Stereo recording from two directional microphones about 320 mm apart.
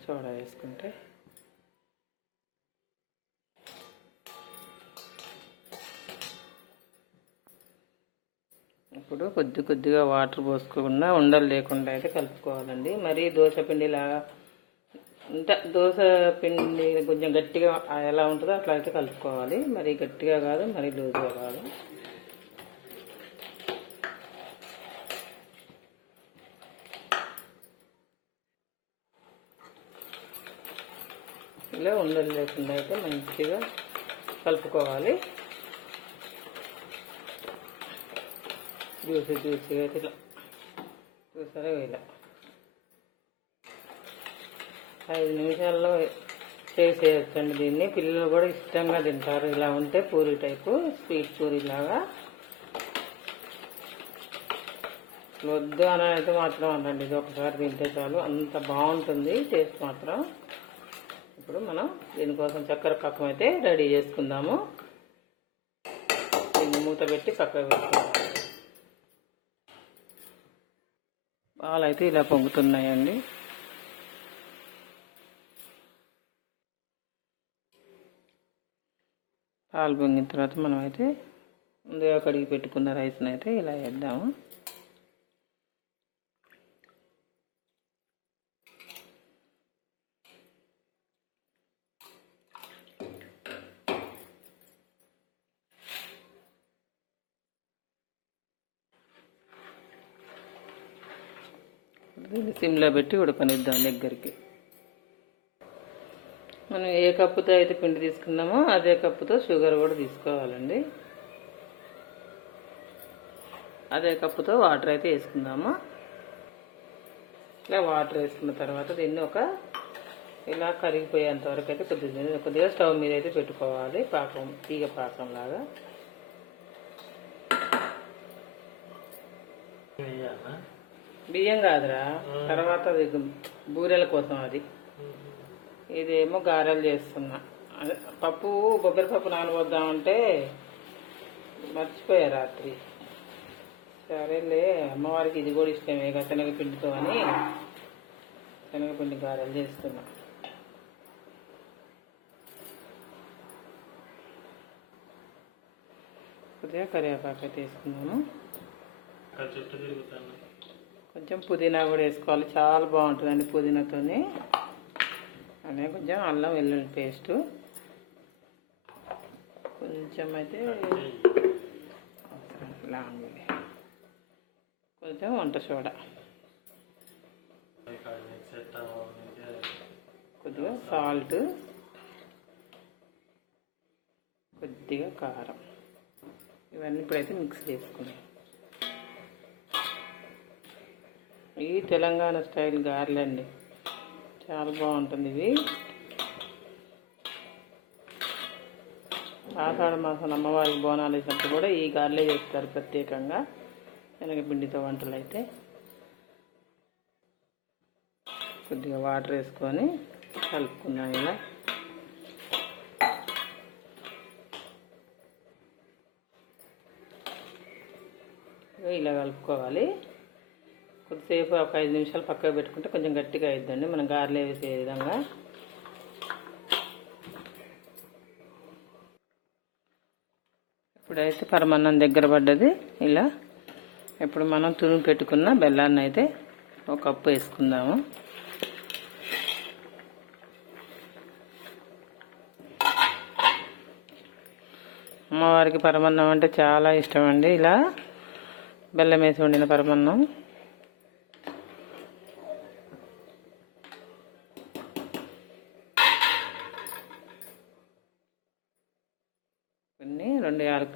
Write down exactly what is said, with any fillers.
Soda వేసుకుంటే ఇప్పుడు కొద్ది కొద్దిగా వాటర్ పోసుకోకుండా ఉండలు లేకుండా అయితే కలుపుకోవాలండి. మరీ దోశ పిండిలాగా అంటే దోశ పిండి కొంచెం గట్టిగా ఎలా ఉంటుందో అట్లా అయితే కలుపుకోవాలి. మరీ గట్టిగా కాదు, మరీ లూజ్గా కాదు. ఇలా ఉండలు లేకుండా అయితే మంచిగా కలుపుకోవాలి. జ్యూసీ జ్యూసీగా అయితే ఇలా చూసారా, ఇలా ఐదు నిమిషాల్లో చేసేయచ్చండి దీన్ని. పిల్లలు కూడా ఇష్టంగా తింటారు. ఇలా ఉంటే పూరి టైపు, స్వీట్ పూరి లాగా. వద్దు అని అయితే మాత్రం అనండి, ఇది ఒకసారి తింటే చాలు, అంత బాగుంటుంది టేస్ట్ మాత్రం. ఇప్పుడు మనం దీనికోసం చక్కెర పాకం అయితే రెడీ చేసుకుందాము. దీన్ని మూత పెట్టి పక్కకు పెట్టుకుందాం. పాలు అయితే ఇలా పొంగుతున్నాయండి. పాలు పొంగిన తర్వాత మనం అయితే ముందుగా కడిగి పెట్టుకున్న రైస్ని అయితే ఇలా వేద్దాము. దీన్ని సిమ్లో పెట్టి ఉడకనిద్దాం దగ్గరికి. మనం ఏ కప్పుతో అయితే పిండి తీసుకున్నామో అదే కప్పుతో షుగర్ కూడా తీసుకోవాలండి. అదే కప్పుతో వాటర్ అయితే వేసుకుందాము. ఇలా వాటర్ వేసుకున్న తర్వాత దీన్ని ఒక ఇలా కరిగిపోయేంత వరకు అయితే కొద్దిగా కొద్దిగా స్టవ్ మీద అయితే పెట్టుకోవాలి, పాకం తీగ పాకం లాగా. బియ్యం కాదురా, తర్వాత అది బూరెల కోసం, అది ఇదేమో గారెలు చేస్తున్నా. పప్పు బొబ్బరి పప్పు నానబోద్దామంటే మర్చిపోయా రాత్రి. సరేలే, అమ్మవారికి ఇది కూడా ఇష్టమే కదా శనగపిండితో అని శనగపిండి గారెలు చేస్తున్నా. కొద్దిగా కరివేపాకు అయితే వేసుకున్నాము. కొంచెం పుదీనా కూడా వేసుకోవాలి, చాలా బాగుంటుందండి పుదీనాతోని. అలాగే కొంచెం అల్లం వెల్లుల్లి పేస్టు, కొంచెం అయితే లాంగ్, కొంచెం వంట సోడా, కొద్దిగా సాల్ట్, కొద్దిగా కారం, ఇవన్నీ ఇప్పుడైతే మిక్స్ చేసుకున్నాం. ఈ తెలంగాణ స్టైల్ గారెలండి, చాలా బాగుంటుంది. ఇవి ఆషాఢ మాసం అమ్మవారికి బోనాలు వేసినప్పుడు కూడా ఈ గారెలే చేస్తారు ప్రత్యేకంగా, శనగపిండితో వంటలు అయితే. కొద్దిగా వాటర్ వేసుకొని కలుపుకున్నాం ఇలా. ఇలా కలుపుకోవాలి. కొద్దిసేపు ఒక ఐదు నిమిషాలు పక్కకు పెట్టుకుంటే కొంచెం గట్టిగా అయిద్దండి మనం గారెలు వేసే విధంగా. ఇప్పుడైతే పరమాన్నం దగ్గర పడ్డది. ఇలా ఇప్పుడు మనం తురిమి పెట్టుకున్న బెల్లాన్ని అయితే ఒక కప్పు వేసుకుందాము. అమ్మవారికి పరమాన్నం అంటే చాలా ఇష్టం అండి. ఇలా బెల్లం వేసి వండిన పరమాన్నం. కొన్ని రెండు యాలకులు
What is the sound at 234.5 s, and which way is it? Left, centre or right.
Speech, left.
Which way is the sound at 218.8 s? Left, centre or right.
Centre.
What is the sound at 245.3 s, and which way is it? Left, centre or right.
Speech, left.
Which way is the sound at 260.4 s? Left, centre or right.
Left.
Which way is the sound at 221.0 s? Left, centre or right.
Centre.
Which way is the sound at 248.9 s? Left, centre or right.
Left.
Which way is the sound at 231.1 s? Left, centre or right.
Left.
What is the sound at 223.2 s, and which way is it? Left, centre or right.
A man's voice, centre.